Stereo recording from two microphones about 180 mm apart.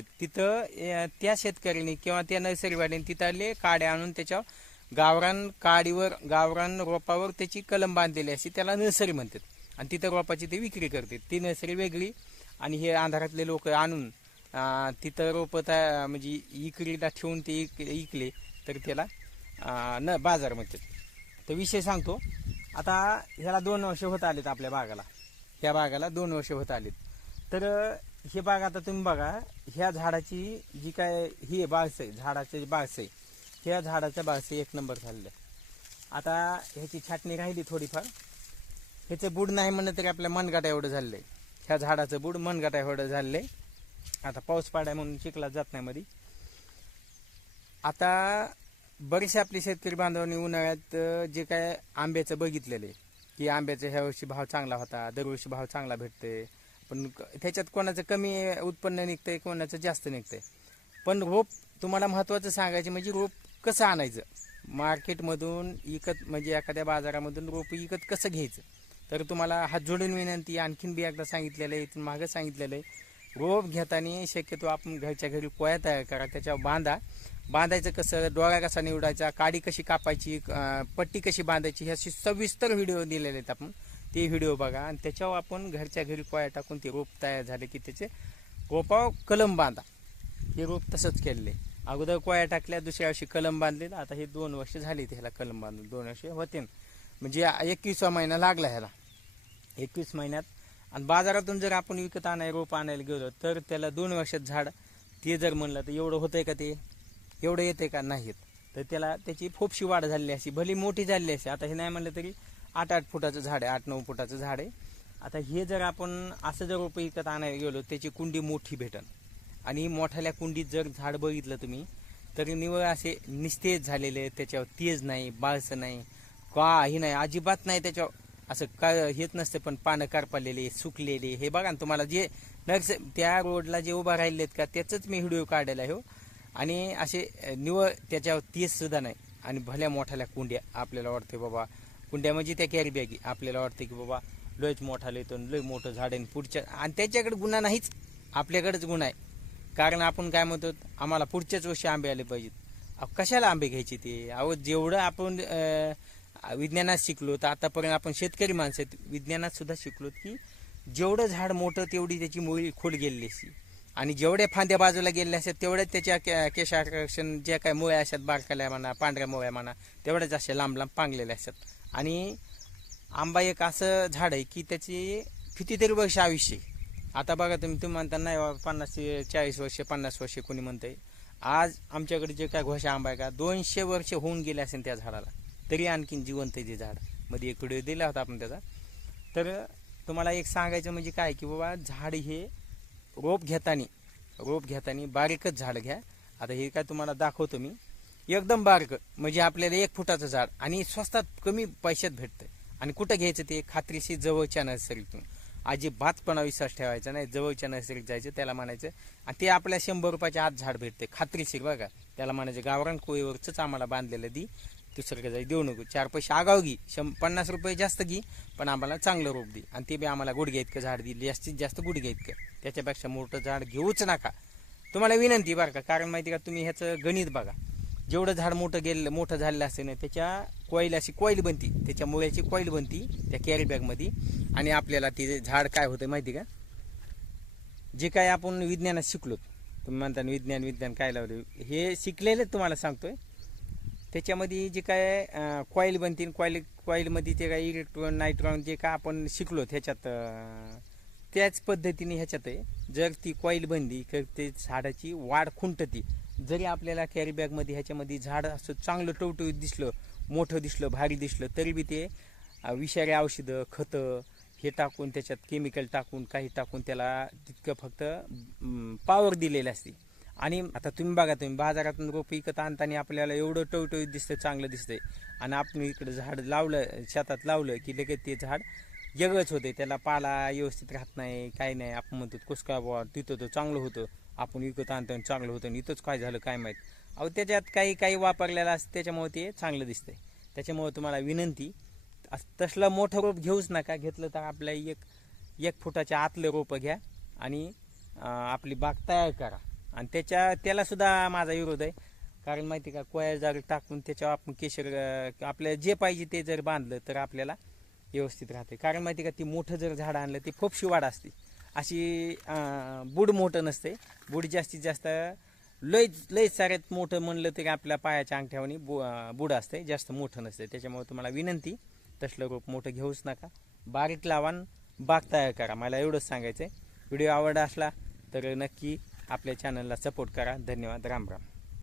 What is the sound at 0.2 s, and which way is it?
Speech, 5° left (ahead or behind).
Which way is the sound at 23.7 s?
10° left (ahead or behind).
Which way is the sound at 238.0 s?
Centre (ahead or behind).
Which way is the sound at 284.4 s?
Centre (ahead or behind).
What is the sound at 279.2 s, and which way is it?
Speech, 5° right (ahead or behind).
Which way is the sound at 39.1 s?
15° left (ahead or behind).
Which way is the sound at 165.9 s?
5° left (ahead or behind).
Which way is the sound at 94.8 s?
15° left (ahead or behind).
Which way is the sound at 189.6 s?
5° left (ahead or behind).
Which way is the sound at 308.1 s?
Centre (ahead or behind).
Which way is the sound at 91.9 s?
5° left (ahead or behind).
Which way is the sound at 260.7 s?
5° right (ahead or behind).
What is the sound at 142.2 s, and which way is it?
Speech, 10° left (ahead or behind).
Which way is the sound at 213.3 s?
10° left (ahead or behind).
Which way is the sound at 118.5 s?
5° left (ahead or behind).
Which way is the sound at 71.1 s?
15° left (ahead or behind).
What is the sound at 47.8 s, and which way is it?
Speech, 15° left (ahead or behind).